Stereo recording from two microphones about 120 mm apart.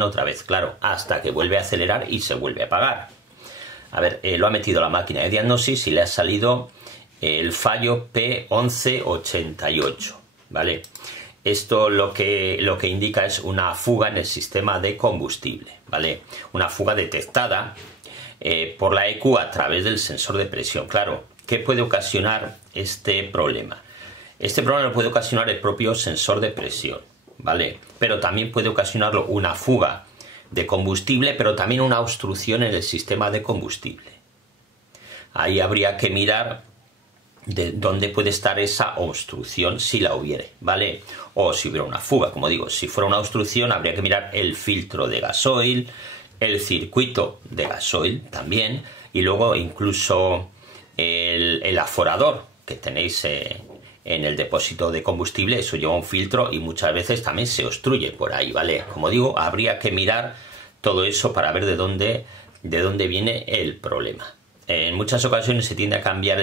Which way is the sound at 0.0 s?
30° right (ahead or behind).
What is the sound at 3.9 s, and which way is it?
Speech, 30° right (ahead or behind).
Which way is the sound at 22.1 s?
30° right (ahead or behind).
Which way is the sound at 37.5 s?
30° right (ahead or behind).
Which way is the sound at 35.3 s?
30° right (ahead or behind).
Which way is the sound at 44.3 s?
30° right (ahead or behind).